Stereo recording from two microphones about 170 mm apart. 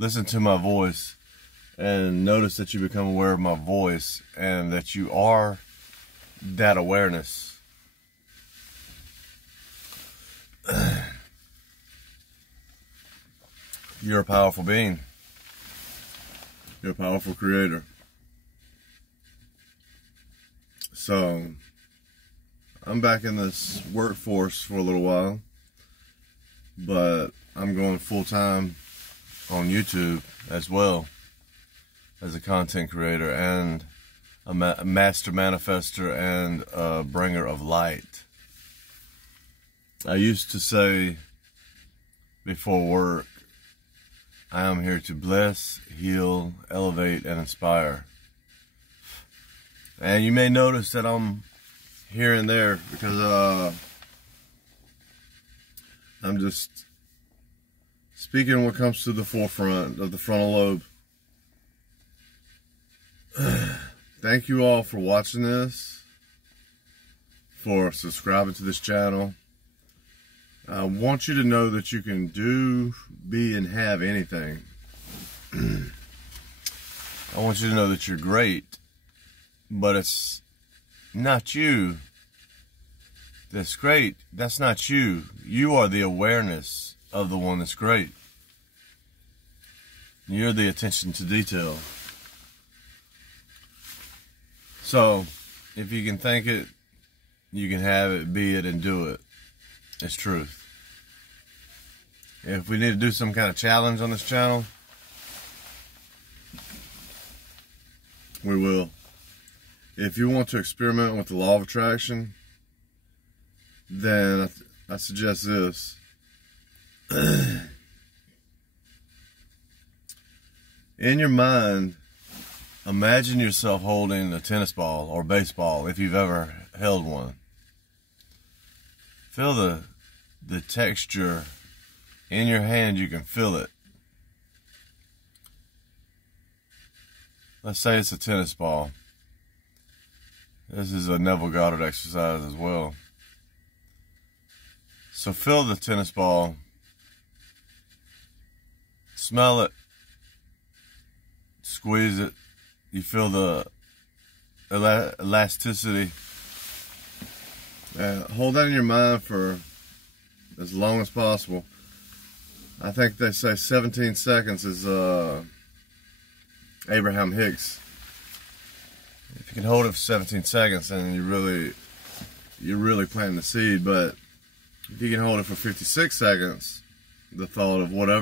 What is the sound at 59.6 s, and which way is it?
Speech, 85° left.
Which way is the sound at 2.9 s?
75° left (ahead or behind).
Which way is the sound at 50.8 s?
90° left.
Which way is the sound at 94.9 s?
85° left.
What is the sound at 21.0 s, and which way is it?
Speech, 75° left (ahead or behind).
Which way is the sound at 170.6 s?
90° left.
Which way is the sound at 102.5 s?
85° left.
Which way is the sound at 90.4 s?
90° left.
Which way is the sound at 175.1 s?
90° left.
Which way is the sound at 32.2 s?
90° left.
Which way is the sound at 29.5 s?
90° left.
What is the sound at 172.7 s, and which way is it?
Speech, 90° left.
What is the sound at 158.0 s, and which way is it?
Speech, 80° left.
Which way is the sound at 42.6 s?
90° left.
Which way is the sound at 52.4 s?
90° left.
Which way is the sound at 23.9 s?
85° left.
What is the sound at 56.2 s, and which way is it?
A man's voice, 70° left (ahead or behind).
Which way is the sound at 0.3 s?
90° left.